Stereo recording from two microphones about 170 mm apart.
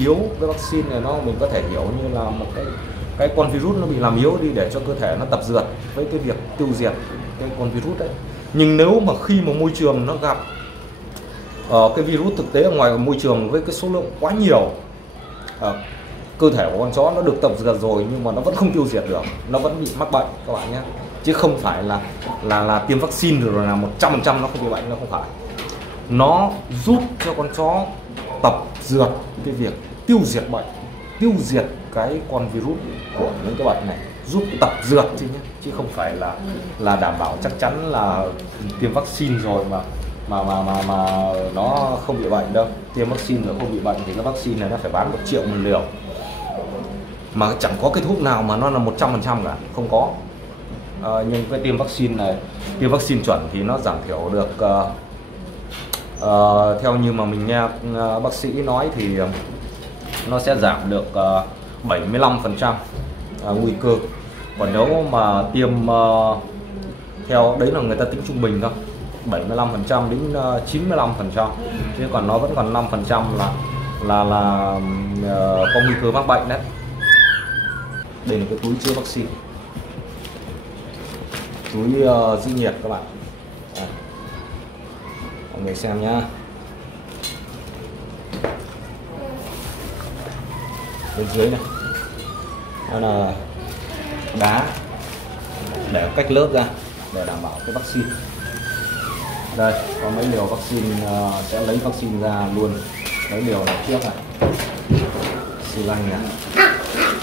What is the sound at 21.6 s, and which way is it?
Speech, 20° right (ahead or behind).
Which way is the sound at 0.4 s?
15° right (ahead or behind).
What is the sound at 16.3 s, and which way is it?
A man's voice, 20° right (ahead or behind).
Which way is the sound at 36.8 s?
20° right (ahead or behind).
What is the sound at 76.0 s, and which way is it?
Speech, 10° right (ahead or behind).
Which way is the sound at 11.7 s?
20° right (ahead or behind).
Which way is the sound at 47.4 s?
15° right (ahead or behind).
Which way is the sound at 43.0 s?
15° right (ahead or behind).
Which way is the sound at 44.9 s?
15° right (ahead or behind).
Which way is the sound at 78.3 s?
20° right (ahead or behind).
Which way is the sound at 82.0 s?
20° right (ahead or behind).